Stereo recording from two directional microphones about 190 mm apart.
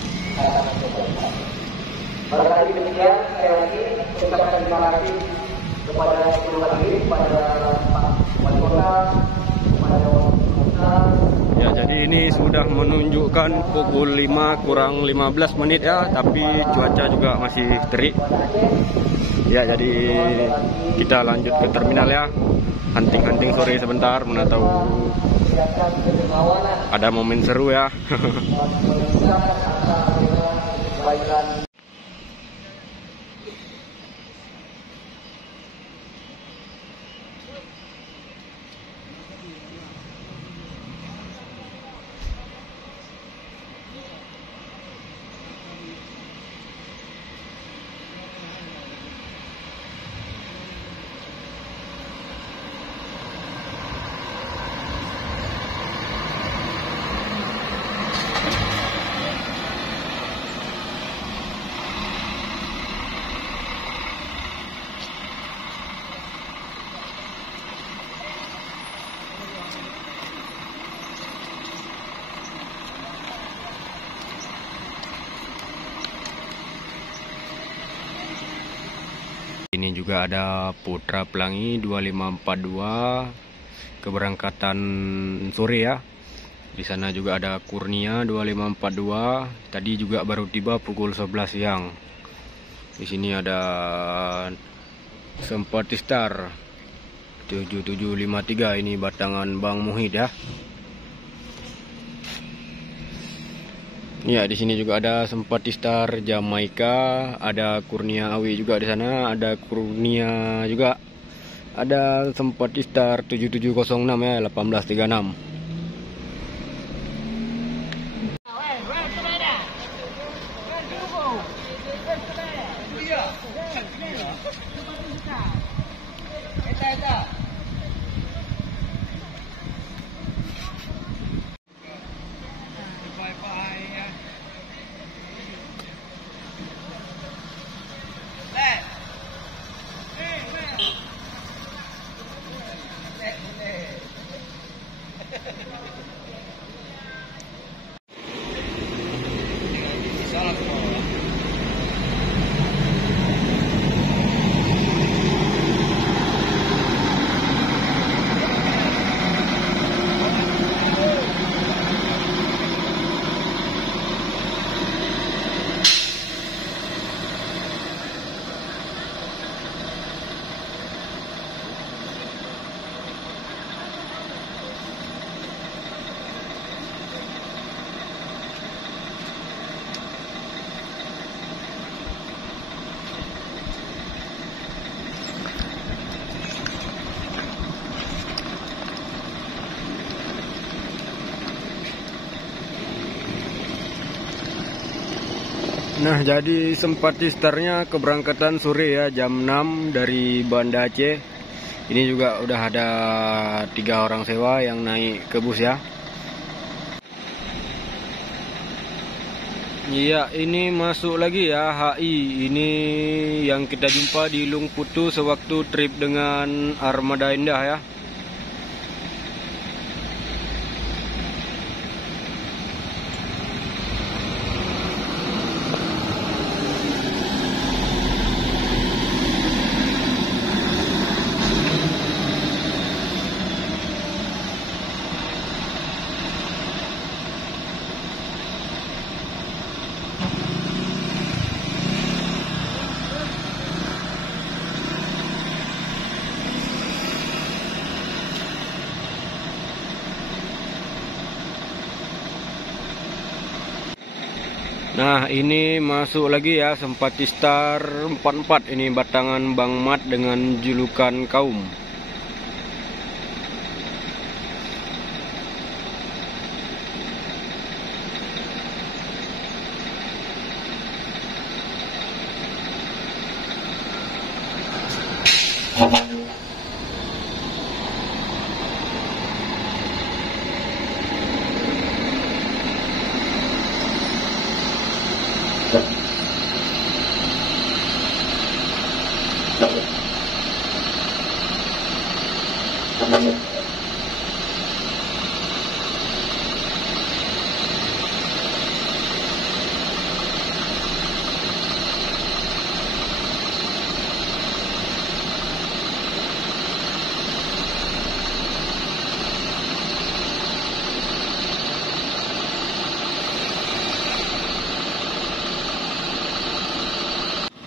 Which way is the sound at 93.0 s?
5° left (ahead or behind).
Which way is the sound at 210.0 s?
5° left (ahead or behind).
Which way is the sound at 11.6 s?
15° left (ahead or behind).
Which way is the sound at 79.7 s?
10° left (ahead or behind).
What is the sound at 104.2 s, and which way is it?
A man's voice, 10° left (ahead or behind).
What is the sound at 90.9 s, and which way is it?
A man's voice, 10° left (ahead or behind).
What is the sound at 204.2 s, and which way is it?
Speech, 10° left (ahead or behind).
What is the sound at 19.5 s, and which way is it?
Speech, 15° left (ahead or behind).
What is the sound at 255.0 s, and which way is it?
A man's voice, 5° left (ahead or behind).